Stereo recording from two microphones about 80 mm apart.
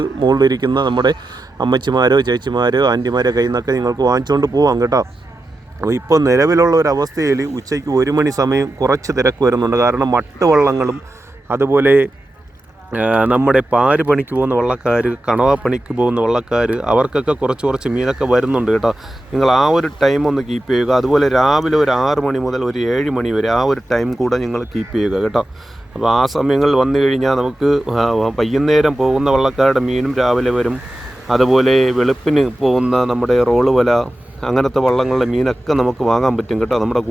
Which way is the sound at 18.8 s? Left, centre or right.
Centre.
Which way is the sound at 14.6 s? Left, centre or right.
Centre.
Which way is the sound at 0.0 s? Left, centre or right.
Right.